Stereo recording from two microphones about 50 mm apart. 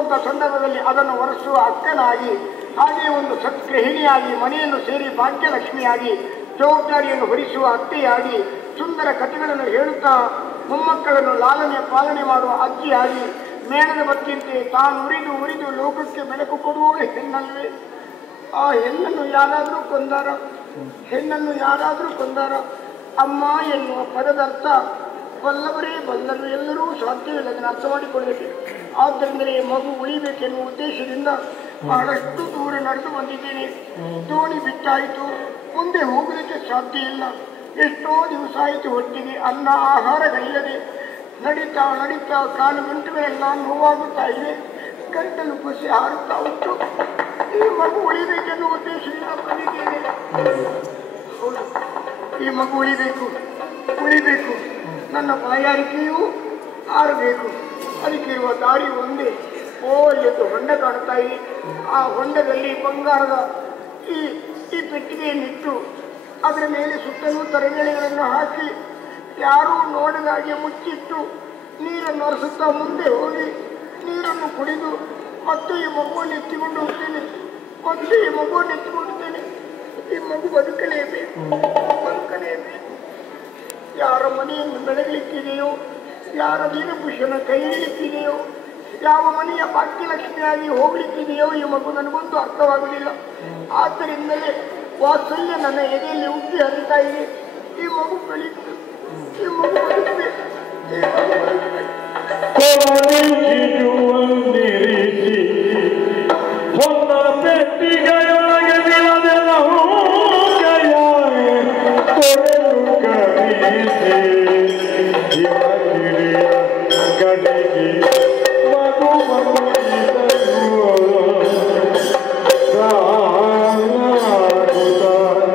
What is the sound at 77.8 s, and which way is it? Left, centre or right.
Speech, centre.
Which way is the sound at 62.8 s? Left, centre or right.
Centre.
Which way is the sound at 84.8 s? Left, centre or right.
Left.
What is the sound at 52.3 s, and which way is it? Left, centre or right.
Speech, centre.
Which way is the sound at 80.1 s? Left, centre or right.
Centre.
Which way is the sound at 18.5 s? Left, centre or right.
Centre.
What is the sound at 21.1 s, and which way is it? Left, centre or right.
A man's voice, left.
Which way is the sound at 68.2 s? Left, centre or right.
Centre.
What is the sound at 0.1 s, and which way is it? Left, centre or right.
A man's voice, left.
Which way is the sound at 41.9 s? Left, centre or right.
Centre.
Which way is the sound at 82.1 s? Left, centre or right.
Left.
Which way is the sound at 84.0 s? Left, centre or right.
Centre.